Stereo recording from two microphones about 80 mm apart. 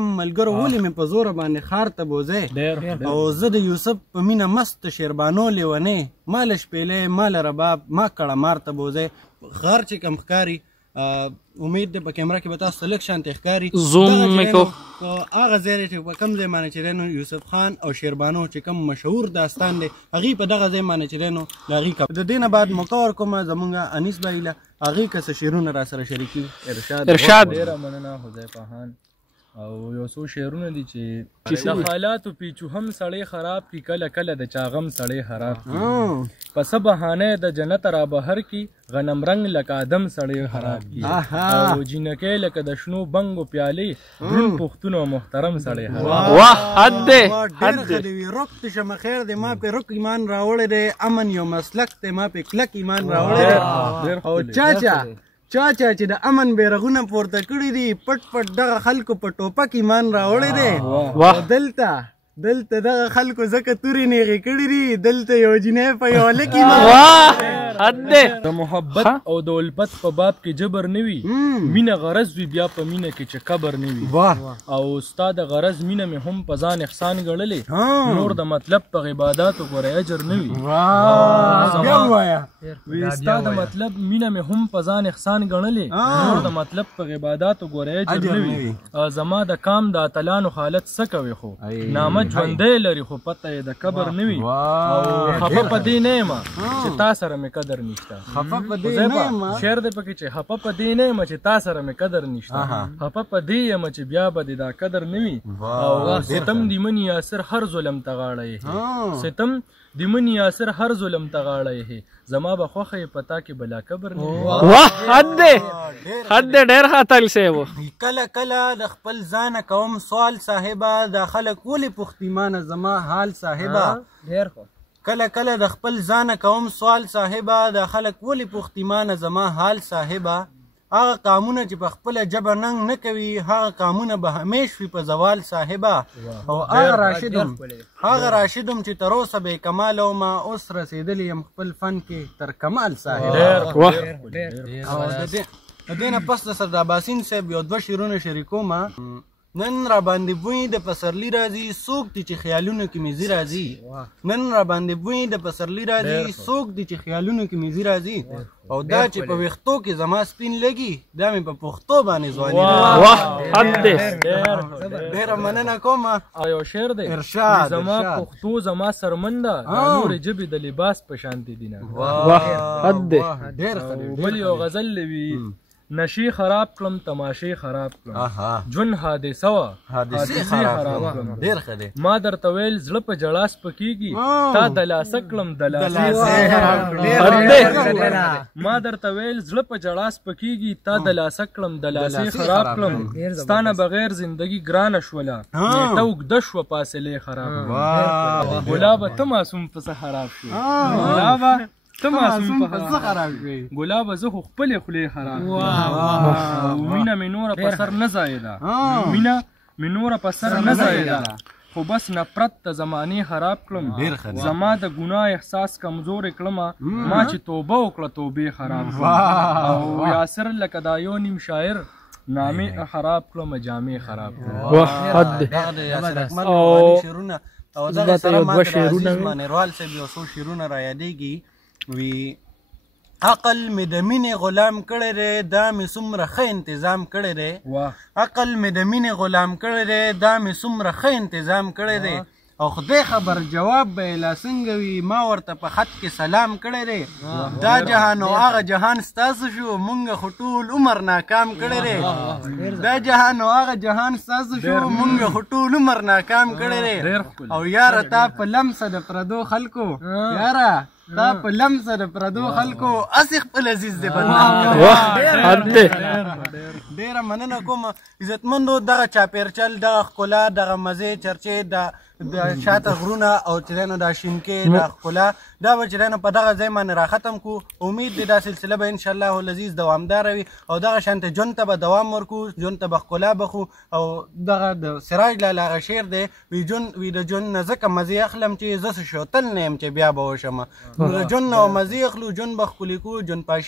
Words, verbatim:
ملګرو ولې مې په زوره باندې ښار ته بوځئ او زه د یوسف په مینه مست شیربانو لیونې ما له شپېلې ما له رباب ما کړه مار ته بوځئ ښار چې کم ښکاري امید دی په کیمره کې به تاسو ته لږ شانتې ښکاري زوم مې کو هغه ځای دی چې په کوم ځای باندې چې دی نو یوسف خان او شیربانو چې کوم مشهور داستان دی هغې په دغه ځای باندې چې دی نو د هغې د دې نه بعد موقع ورکومه زمونږ انیس بهي له هغې که څه شعرونه را سره شریکي ارشاد ارشاد ډېره مننه حذیفه خان او یو څو شعرونه دي چې د حالاتو پیچو هم سړی خراب کی کله کله د چاغم سړی خراب کی په څه بهانه د جنت را بهر کی غنم رنگ لکه آدم سړی خراب کی او جنکې لکه د شنو بنګو پیالې دروند پښتون او محترم سړی خراب واه حد دی حد دی رک شم خیر دی ما په رک ایمان راوړی دی امن یو مسلک دی ما په کلک ایمان راوړی او چاچا چا چا چې د امن بیرغونه پورته کړي دي پټ پټ دغه خلکو په ټوپک ایمان راوړی دی او دلته دلته دغه خلکو ځکه تورې نیغې کړي دي دلته یو جنۍ په یو هلک ایمان د محبت او د الفت په باب کې جبر نه وي مینه غرض وي بیا په مینه کې چې قبر نه وي او ستا د غرض مینه مې هم په ځان احسان ګڼلې نور د مطلب په عباداتو پورې اجر نه وي ستا د مطلب مینه مې هم په ځان احسان ګڼلې نور د مطلب په عباداتو ګورې اجر نه وي زما د کام د اتلانو حالت څه کوي خو نامه ژوندی لري خو پته یې د قبر نه وي او خفه په دې نه یم چې تا سره مې قدر نشته شعر دی پکې چې خفه په دې نه یم چې تا سره مې قدر نشته خفه په دې یم چې بیا به دې دا قدر نه وي او ستم دې مني یاسر هر ظلم ته غاړه یې ستم د منی یاسر هر ظلم ته غاړه یې زما به خوښه یې پتا کې بلا قبر نه واه حد دی حد دی ډېر خاطل صاحب کله کله د خپل ځانه کوم سوال صاحبه دا خلک ولې پښتیمانه زما حال صاحبه ډېر ښه کله کله د خپل ځانه کوم سوال صاحبه دا خلک ولې پښتیمانه زما حال صاحبه هغه قامونه چې په خپله جبه ننګ نه کوي هغه قامونه به همیش وي په زوال صاحبه او هغه راشدم هغه راشدم چې تر اوسه بې کماله ومه اوس رسېدلی یم خپل فن کې تر کمال صاحب او د دې نه پس د سردار باسین صاحب یو دوه شعرونه شریکومه نن را باندې بوی د پسرلی راځي څوک دي چې خیالونو کې مې زی راځي نن را باندې بوی د پسرلی راځي څوک دي چې خیالونو کې مې زی راځي او دا چې په ویښتو کې زما سپین لګي دا مې په پښتو باندې ځواني ډېره مننه کومه او یو شعر دی ارشاد زما پښتو زما سرمنده د نورې ژبې د لباس په شانتې دي نه بل یو غزل وي نشی خراب کړم تماشې خراب کړم ژوند حادثه وه حادثې خراب کړم ما درته ویل زړه په جړا سپکېږي تا دلاسه کړم دلاسې ما درته ویل زړه په جړا سپکېږي تا دلاسه کړم دلاسې خراب کړم ستا نه بغیر زندګي ګرانه شوله نیټه اوږده شوه فاصلې خراب کړم ګلابه ته معصوم پسه خراب شوې ګلابه ته معصوم په څه خراب شوې ګلابه زه خو خپلې خولې خراب مینه مې نوره په سر نه ځایده مینه مې نوره په سر نه ځایده خو بس نفرت د زمانې خراب کړم زما د ګناه احساس کمزورې کړمه ما چې توبه وکړه توبې خراب کړم او یاسر لکه دا یو نیم شاعر نامې خراب کړم جامې خراب کړم او دغه سره ما د عزیز مانیروال صاحب یو څو شعرونه را یادېږي وی عقل مې د مینې غلام کړی دی دا مې څومره ښه انتظام کړی دی عقل مې د مینې غلام کړی دی دا مې څومره ښه انتظام کړی دی او خدای خبر جواب به یې لا څنګه وي ما ورته په خط کې سلام کړی دی دا جهان او هغه جهان ستاسو شو مونږ خو ټول عمر ناکام کړی دی دا جهان او هغه جهان ستاسو شو مونږ خو ټول عمر ناکام کړی دی او یاره تا په لمسه د پردو خلکو یاره تا په لمسه د پردو خلکو هسې خپل عزیز دی بدنام کړی ډېره مننه کوم عزتمندو دغه چاپېرچل دغه ښکلا دغه مزې چرچې د شاته غرونه او چې دی نو دا شینکې دا ښکلا دا به چې دی نو په دغه ځای باندې راختم کړو امید دی دا سلسله به انشاءالله العزیز دوامداره وي او دغه شانته ژوند ته به دوام ورکړو ژوند ته به ښکلا بخو او دغه د سراج لاله هغه شعر دی وي ژوند وي د ژوند نه ځکه مزې اخلم چې زه څه شوتل نه یم چې بیا به وشمه نو د ژوند نه مزې اخلو ژوند به ښکلي کړو ژوند پاشي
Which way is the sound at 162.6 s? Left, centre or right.
Centre.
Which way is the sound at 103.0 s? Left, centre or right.
Centre.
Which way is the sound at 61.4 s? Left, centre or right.
Right.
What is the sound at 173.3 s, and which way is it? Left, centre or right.
Speech, right.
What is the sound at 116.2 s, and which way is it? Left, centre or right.
Speech, centre.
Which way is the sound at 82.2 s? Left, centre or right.
Right.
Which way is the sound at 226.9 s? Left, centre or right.
Right.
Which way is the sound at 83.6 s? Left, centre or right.
Right.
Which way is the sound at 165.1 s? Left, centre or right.
Right.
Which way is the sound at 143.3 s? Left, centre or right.
Right.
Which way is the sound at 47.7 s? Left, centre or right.
Right.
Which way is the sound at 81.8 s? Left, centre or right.
Right.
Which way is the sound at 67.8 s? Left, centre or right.
Centre.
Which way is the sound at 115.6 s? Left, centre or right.
Right.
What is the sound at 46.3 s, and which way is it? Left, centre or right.
Mantra, centre.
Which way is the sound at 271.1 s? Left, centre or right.
Right.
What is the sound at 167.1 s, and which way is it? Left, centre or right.
Speech, right.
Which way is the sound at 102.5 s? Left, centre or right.
Right.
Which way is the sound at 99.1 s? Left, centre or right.
Right.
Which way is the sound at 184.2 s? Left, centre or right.
Right.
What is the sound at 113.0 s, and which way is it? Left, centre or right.
Speech, centre.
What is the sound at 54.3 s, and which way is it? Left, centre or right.
Speech, right.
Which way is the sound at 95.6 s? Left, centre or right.
Centre.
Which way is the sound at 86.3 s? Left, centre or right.
Right.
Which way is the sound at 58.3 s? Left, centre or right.
Right.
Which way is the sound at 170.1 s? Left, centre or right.
Right.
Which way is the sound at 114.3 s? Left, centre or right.
Centre.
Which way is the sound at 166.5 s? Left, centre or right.
Right.